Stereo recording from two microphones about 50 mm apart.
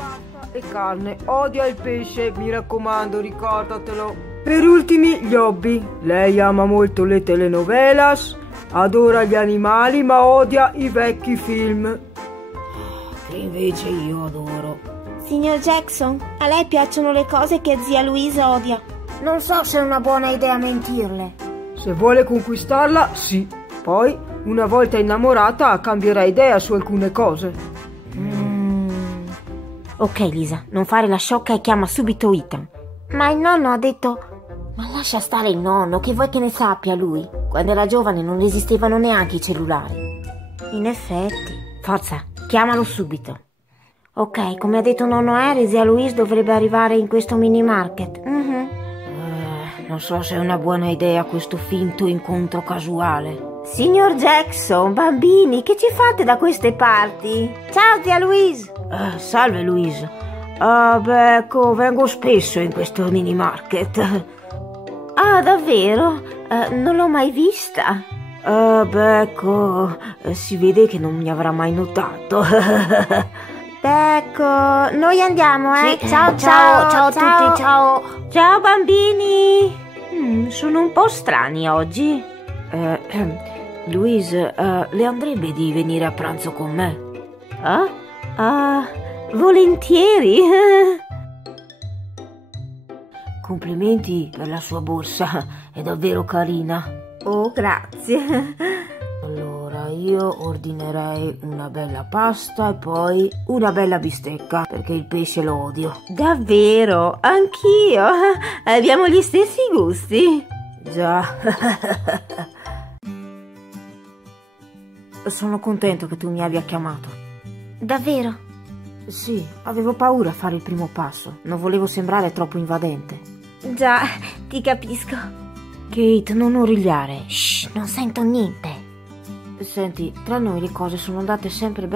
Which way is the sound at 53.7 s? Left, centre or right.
Left.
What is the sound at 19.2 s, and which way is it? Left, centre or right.
Music, right.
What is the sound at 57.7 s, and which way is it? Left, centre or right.
Speech, left.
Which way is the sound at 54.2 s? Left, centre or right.
Left.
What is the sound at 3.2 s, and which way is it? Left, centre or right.
Speech, centre.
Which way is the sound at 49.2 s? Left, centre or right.
Centre.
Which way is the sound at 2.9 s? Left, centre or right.
Centre.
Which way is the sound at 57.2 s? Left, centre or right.
Left.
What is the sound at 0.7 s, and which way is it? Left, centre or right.
Speech, left.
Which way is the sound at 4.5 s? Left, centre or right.
Left.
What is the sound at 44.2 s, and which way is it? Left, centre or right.
Speech, centre.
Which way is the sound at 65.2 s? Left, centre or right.
Left.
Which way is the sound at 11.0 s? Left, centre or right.
Left.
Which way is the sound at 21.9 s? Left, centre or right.
Left.